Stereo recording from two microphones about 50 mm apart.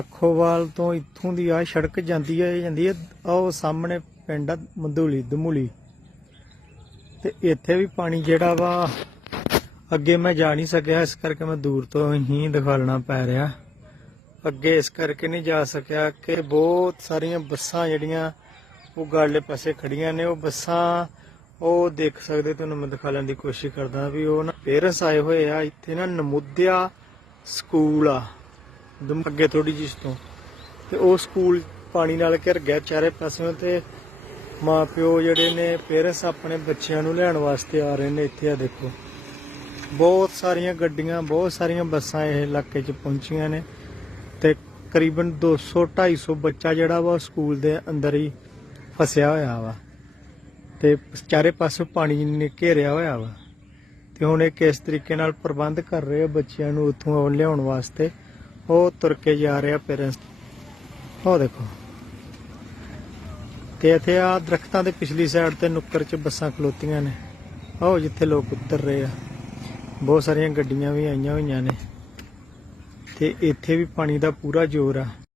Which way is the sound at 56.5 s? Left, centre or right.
Centre.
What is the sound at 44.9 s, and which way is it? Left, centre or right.
Speech, centre.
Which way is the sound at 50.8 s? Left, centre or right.
Left.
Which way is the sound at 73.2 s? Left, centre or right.
Centre.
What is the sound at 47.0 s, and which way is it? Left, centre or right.
Speech, centre.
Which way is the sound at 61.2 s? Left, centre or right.
Centre.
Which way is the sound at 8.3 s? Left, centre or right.
Centre.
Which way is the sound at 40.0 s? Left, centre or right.
Centre.